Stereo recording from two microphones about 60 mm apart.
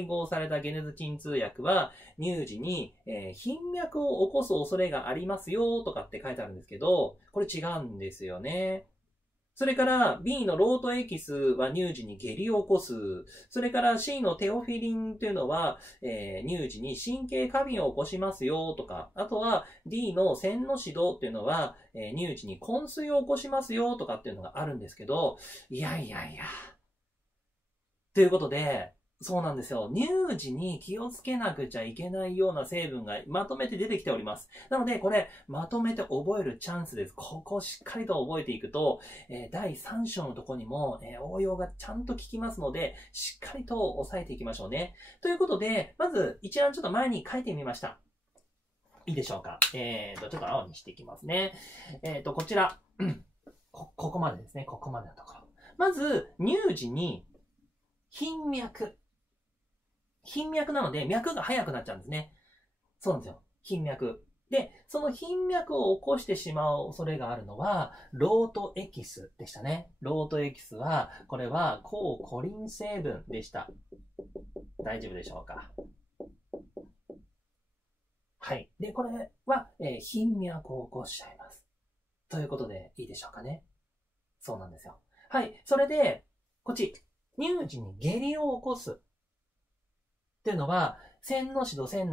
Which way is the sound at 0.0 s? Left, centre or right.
Left.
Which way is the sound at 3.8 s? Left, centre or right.
Left.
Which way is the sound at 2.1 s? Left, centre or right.
Left.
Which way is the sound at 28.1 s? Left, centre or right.
Left.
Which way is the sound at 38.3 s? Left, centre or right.
Left.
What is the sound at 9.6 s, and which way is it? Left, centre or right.
Speech, left.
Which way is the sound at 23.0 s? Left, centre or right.
Left.